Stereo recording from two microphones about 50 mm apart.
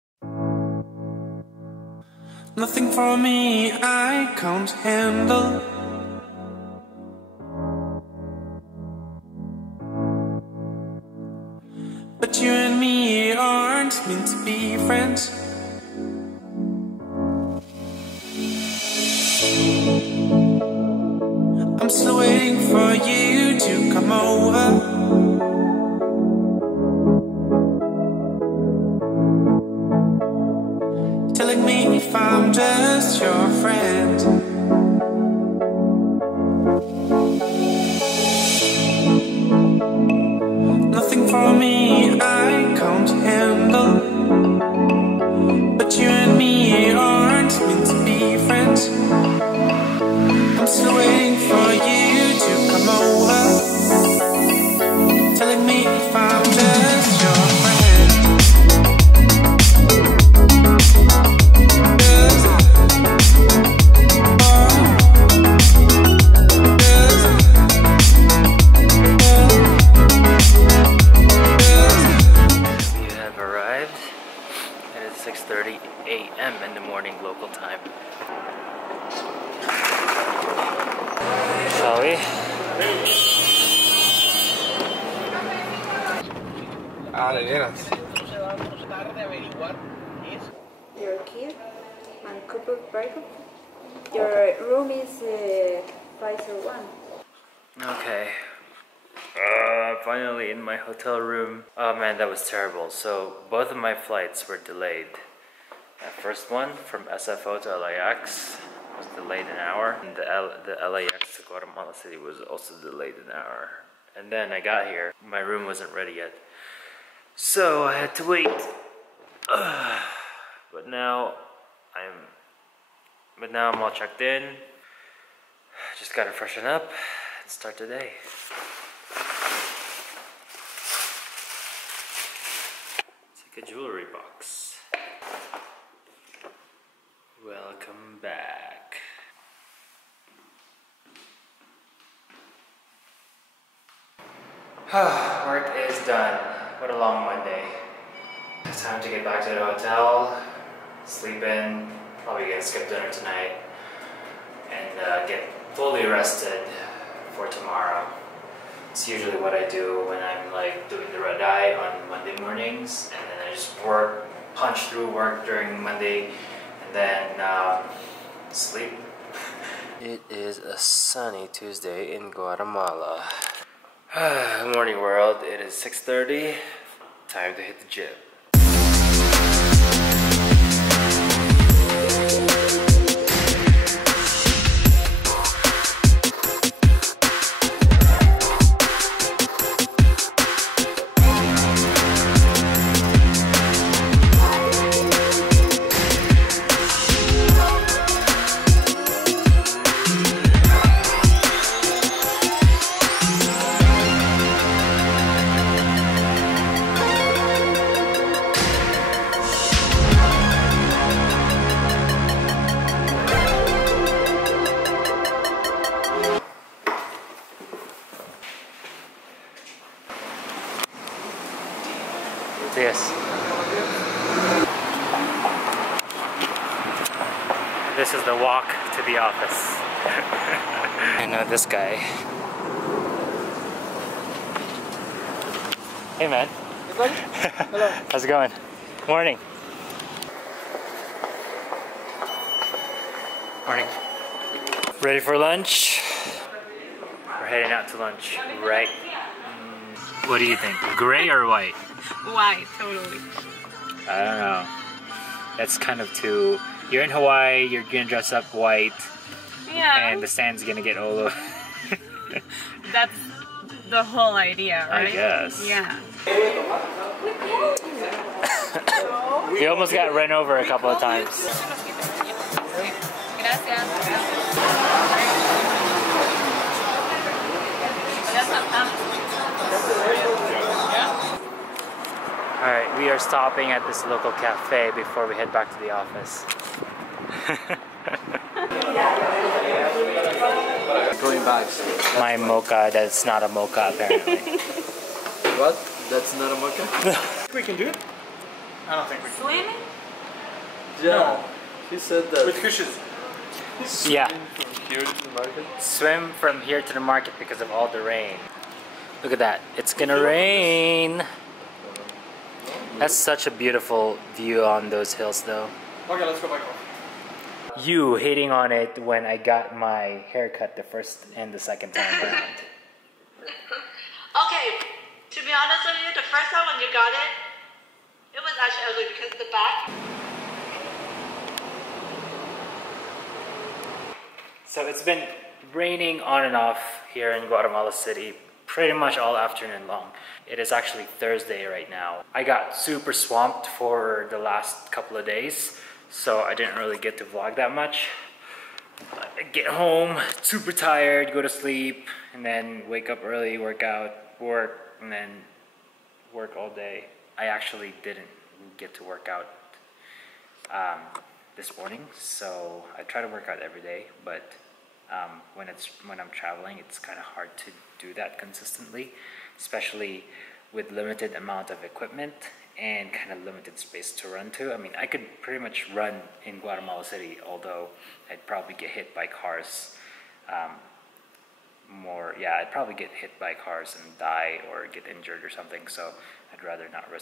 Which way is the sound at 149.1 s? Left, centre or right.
Centre.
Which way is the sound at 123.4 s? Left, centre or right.
Centre.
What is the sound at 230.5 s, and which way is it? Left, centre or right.
Speech, centre.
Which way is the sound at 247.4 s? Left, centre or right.
Centre.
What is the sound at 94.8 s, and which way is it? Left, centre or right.
A woman's voice, left.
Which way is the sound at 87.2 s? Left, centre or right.
Right.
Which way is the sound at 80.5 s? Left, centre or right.
Centre.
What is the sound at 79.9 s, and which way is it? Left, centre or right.
Applause, left.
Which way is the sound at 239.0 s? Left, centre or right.
Left.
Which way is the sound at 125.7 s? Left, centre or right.
Centre.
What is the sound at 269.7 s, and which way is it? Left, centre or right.
Speech, left.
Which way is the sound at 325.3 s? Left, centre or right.
Centre.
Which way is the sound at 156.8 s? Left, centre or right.
Centre.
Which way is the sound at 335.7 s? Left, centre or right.
Centre.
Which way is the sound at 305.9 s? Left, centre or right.
Centre.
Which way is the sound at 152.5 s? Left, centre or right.
Centre.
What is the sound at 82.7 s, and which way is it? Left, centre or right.
Vehicle, right.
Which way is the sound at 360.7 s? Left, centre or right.
Centre.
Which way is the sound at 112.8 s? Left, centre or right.
Centre.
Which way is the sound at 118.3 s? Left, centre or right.
Centre.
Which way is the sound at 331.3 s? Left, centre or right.
Left.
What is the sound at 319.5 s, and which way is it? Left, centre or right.
Speech, left.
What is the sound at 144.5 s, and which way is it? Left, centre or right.
Gasp, centre.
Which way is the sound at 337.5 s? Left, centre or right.
Centre.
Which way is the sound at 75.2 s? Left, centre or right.
Centre.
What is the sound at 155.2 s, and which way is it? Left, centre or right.
A man's voice, centre.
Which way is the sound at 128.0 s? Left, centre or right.
Centre.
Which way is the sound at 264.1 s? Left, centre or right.
Left.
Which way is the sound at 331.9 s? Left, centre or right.
Left.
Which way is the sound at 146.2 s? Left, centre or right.
Centre.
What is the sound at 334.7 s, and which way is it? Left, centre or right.
Speech, right.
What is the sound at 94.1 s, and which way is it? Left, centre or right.
A woman's voice, left.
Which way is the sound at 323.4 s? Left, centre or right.
Centre.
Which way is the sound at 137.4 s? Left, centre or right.
Centre.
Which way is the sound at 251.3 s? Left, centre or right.
Centre.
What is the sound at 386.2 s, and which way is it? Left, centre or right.
Speech, centre.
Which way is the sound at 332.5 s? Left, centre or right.
Left.